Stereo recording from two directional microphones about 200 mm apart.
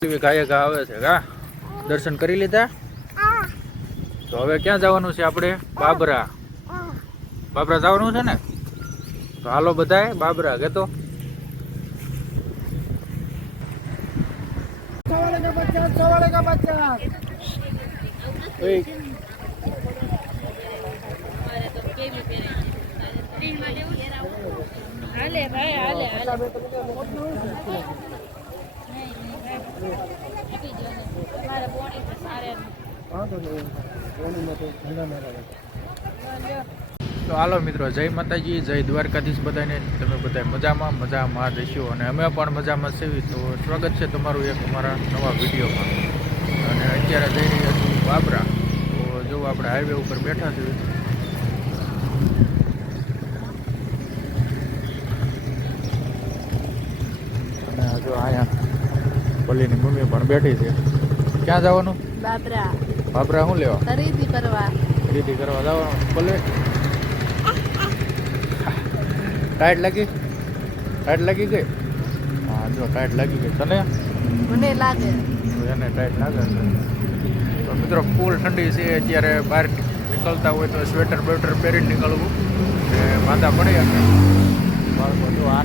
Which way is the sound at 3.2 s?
Centre (ahead or behind).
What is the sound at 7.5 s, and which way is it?
Speech, centre (ahead or behind).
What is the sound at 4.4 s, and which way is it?
Speech, centre (ahead or behind).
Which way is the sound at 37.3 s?
5° right (ahead or behind).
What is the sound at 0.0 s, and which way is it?
Speech, centre (ahead or behind).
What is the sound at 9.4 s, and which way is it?
Speech, 5° right (ahead or behind).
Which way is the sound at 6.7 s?
10° right (ahead or behind).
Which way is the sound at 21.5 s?
70° right (ahead or behind).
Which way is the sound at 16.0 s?
50° right (ahead or behind).